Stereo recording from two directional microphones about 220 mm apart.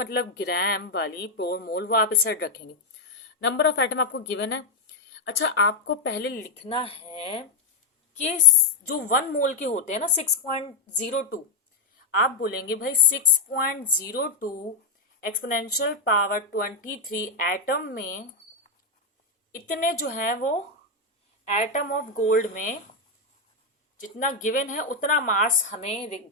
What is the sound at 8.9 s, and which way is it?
A woman's voice, 40° left (ahead or behind).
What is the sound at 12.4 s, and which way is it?
Speech, 45° left (ahead or behind).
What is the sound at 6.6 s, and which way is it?
Speech, 25° left (ahead or behind).